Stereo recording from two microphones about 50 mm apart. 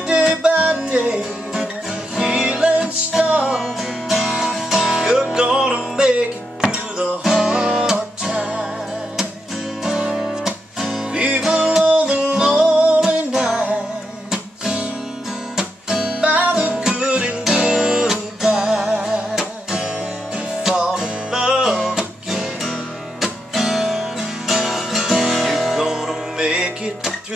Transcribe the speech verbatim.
Day by day, feeling strong. You're gonna make it through the hard times. Leave alone the lonely nights, by the good and goodbye, and fall in love again. You're gonna make it through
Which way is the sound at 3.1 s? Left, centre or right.
Centre.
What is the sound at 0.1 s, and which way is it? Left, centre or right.
Music, centre.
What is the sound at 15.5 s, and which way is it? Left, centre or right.
Music, centre.